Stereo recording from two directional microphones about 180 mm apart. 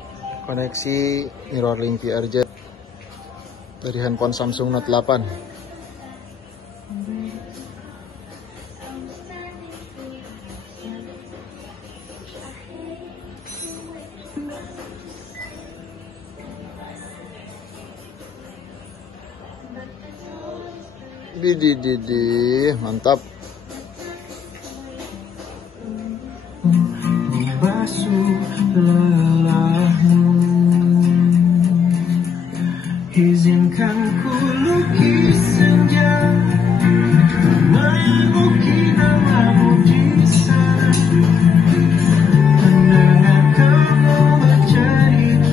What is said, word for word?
Koneksi mirrorlink V R Jet dari handphone Samsung Note delapan. Didi didi, mantap. Izinkan ku lukis senja, mengukir namamu di sana.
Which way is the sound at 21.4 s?
25° left (ahead or behind).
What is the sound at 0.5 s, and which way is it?
Speech, 15° left (ahead or behind).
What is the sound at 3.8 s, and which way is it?
A man's voice, 20° left (ahead or behind).